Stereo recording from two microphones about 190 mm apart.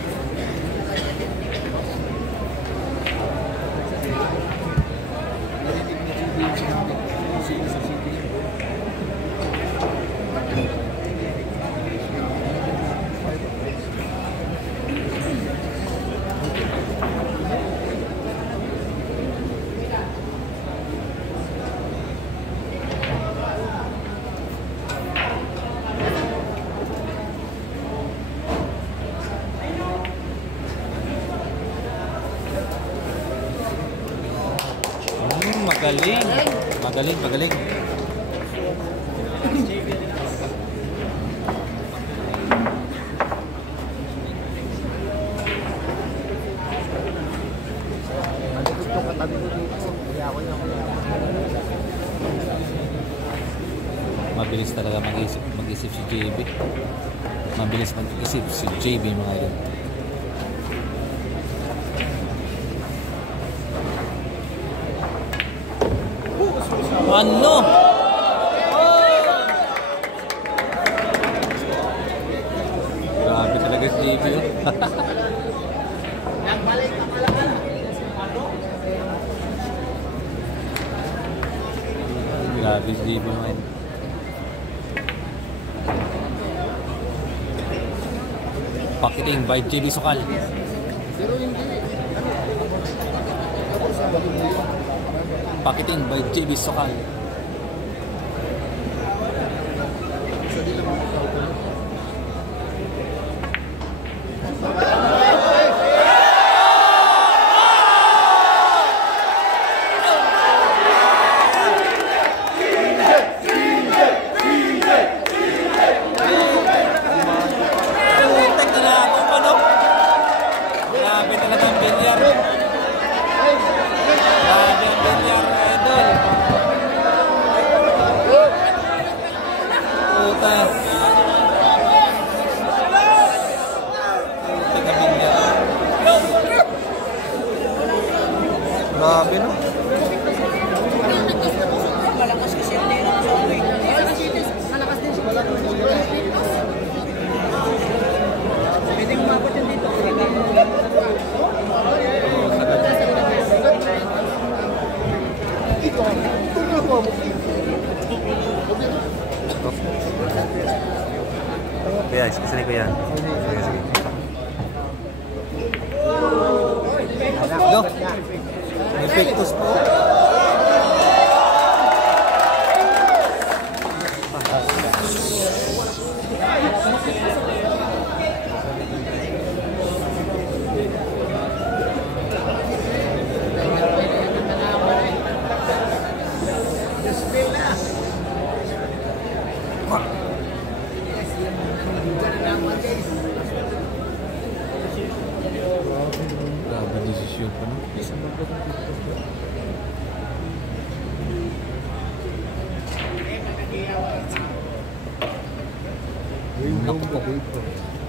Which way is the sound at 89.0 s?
30° left (ahead or behind).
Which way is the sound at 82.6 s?
25° left (ahead or behind).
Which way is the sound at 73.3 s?
25° left (ahead or behind).